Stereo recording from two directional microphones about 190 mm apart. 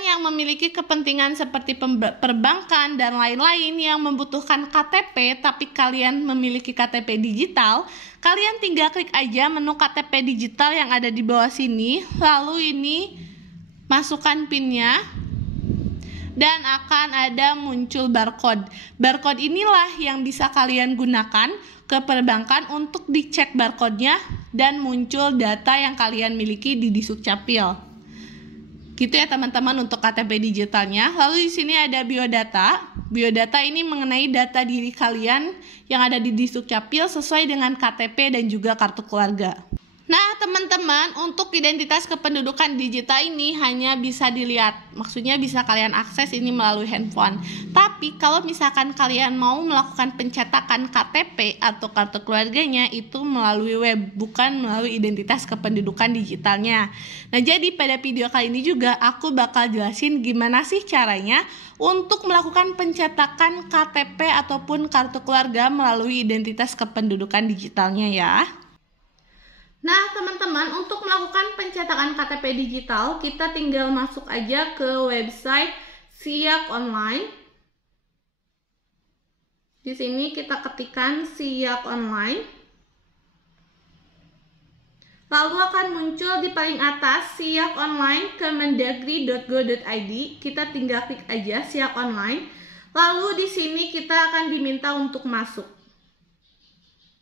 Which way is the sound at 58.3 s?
40° right (ahead or behind).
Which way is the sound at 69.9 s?
15° right (ahead or behind).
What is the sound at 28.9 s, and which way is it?
A woman's voice, 40° right (ahead or behind).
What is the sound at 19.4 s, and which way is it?
A woman's voice, 35° right (ahead or behind).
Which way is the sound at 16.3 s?
35° right (ahead or behind).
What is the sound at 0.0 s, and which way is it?
A woman's voice, 30° right (ahead or behind).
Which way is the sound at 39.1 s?
35° right (ahead or behind).